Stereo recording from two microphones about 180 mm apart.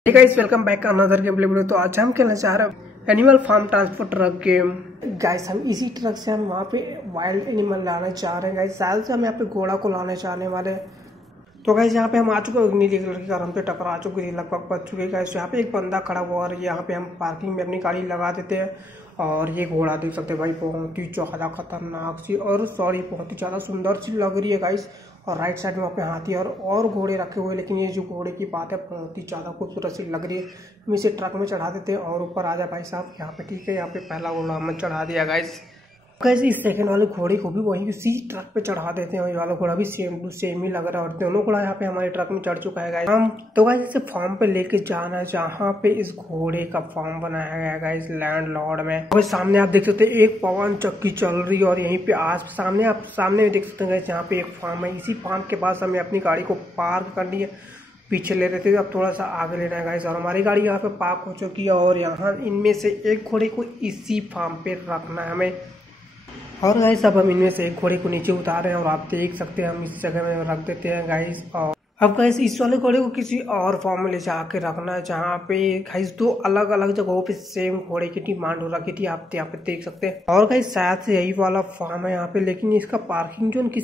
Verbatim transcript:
Hey guys, welcome back another game play video. तो आज हम खेलना चाह रहे हैं animal farm transport truck game. Guys, हम इसी ट्रक से हम वहाँ पे वाइल्ड एनिमल लाना चाह रहे हैं। गाइस, साल से हम यहाँ पे घोड़ा को लाने चाहने वाले। तो गाइस, यहाँ पे हम आ चुके हैं, नीले कलर की कार हम पे टकरा चुकी थी, लगभग बच चुके हैं। गाइस, यहाँ पे एक बंदा खड़ा हुआ और यहाँ पे हम पार्किंग में अपनी गाड़ी लगा देते हैं। और ये घोड़ा देख सकते हैं भाई, बहुत ही ज़्यादा खतरनाक सी और सॉरी बहुत ही ज़्यादा सुंदर सी लग रही है गाइस। और राइट साइड में वहाँ पे हाथी और और घोड़े रखे हुए, लेकिन ये जो घोड़े की बात है बहुत ही ज़्यादा खूबसूरत सी लग रही है। हम इसे ट्रक में चढ़ा देते हैं और ऊपर आ जाए भाई साहब यहाँ पे। ठीक है, यहाँ पे पहला घोड़ा हमने चढ़ा दिया गाइस। गाइस, इस सेकंड वाले घोड़े को भी वही उसी ट्रक पे चढ़ा देते हैं। ये वाला घोड़ा भी सेम टू सेम ही लग रहा है और दोनों घोड़ा यहाँ पे हमारे ट्रक में चढ़ चुका है गाइस। हम तो गाइस इसे फार्म पे लेके जाना है जहाँ पे इस घोड़े का फार्म बनाया गया है गाइस, लैंड लॉर्ड में। और सामने आप देख सकते हैं एक पवन चक्की चल रही है और यहीं पे आज सामने आप सामने देख सकते हैं गाइस, यहाँ पे एक फार्म है। इसी फार्म के पास हमें अपनी गाड़ी को पार्क करनी है। पीछे ले रहे थे, अब थोड़ा सा आगे लेना है गाइस। और हमारी गाड़ी यहाँ पे पार्क हो चुकी है और यहाँ इनमें से एक घोड़े को इसी फार्म पे रखना है हमें। और गाइस, अब हम इनमें से एक घोड़े को नीचे उतार रहे हैं और आप देख सकते हैं हम इस जगह में रख देते हैं गाइस। और अब गाइस, इस वाले घोड़े को किसी और फॉर्म में ले जाके रखना है जहाँ पे गाइस दो अलग अलग जगहों पे सेम घोड़े की डिमांड हो रखी थी, आप यहाँ पे देख सकते हैं। और गाइस, शायद से यही वाला फार्म है यहाँ पे, लेकिन इसका पार्किंग जो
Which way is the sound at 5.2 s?
20° right (ahead or behind).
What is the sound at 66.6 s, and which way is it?
A man's voice, 20° left (ahead or behind).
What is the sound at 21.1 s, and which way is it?
Speech, 10° right (ahead or behind).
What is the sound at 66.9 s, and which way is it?
A woman's voice, centre (ahead or behind).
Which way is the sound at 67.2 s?
15° right (ahead or behind).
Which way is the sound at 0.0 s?
10° right (ahead or behind).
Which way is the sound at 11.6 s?
Centre (ahead or behind).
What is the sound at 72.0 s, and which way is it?
A woman's voice, 5° left (ahead or behind).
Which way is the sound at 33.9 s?
Centre (ahead or behind).